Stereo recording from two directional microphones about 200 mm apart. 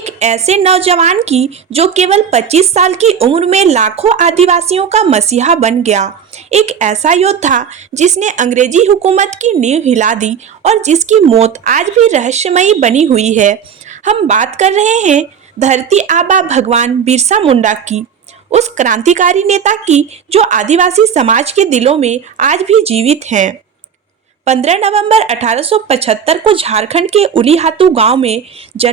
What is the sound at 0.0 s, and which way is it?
A woman's voice, 35° right (ahead or behind).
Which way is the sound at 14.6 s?
35° right (ahead or behind).